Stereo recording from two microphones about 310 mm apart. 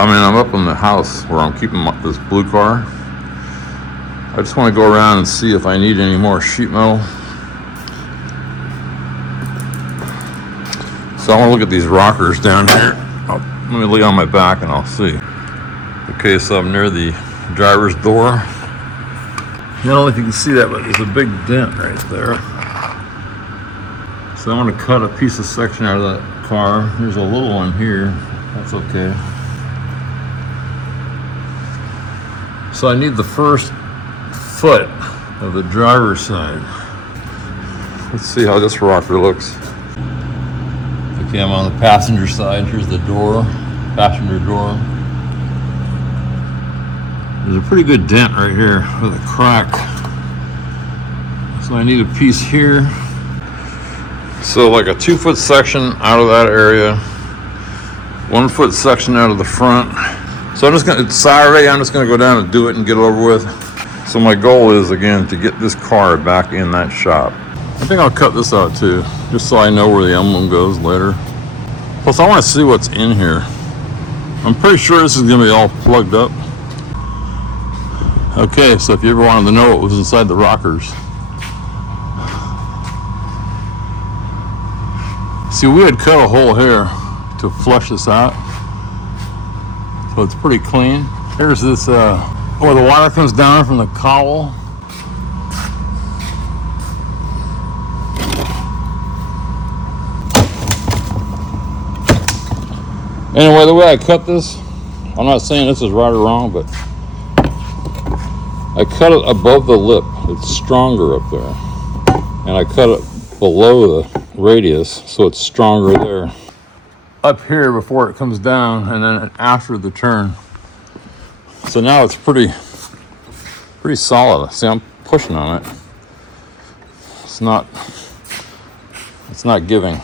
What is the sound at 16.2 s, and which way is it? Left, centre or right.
Speech, centre.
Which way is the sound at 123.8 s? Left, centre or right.
Centre.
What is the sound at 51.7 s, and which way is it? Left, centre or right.
Speech, left.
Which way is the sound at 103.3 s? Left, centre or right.
Centre.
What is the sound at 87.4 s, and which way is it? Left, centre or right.
Speech, left.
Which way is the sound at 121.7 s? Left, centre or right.
Centre.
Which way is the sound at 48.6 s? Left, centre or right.
Centre.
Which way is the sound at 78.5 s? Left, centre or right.
Left.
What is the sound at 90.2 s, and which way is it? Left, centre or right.
Speech, left.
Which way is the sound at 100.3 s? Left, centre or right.
Centre.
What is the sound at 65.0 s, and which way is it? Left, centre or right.
Speech, centre.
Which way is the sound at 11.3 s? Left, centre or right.
Centre.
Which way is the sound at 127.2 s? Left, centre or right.
Centre.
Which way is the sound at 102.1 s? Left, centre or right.
Centre.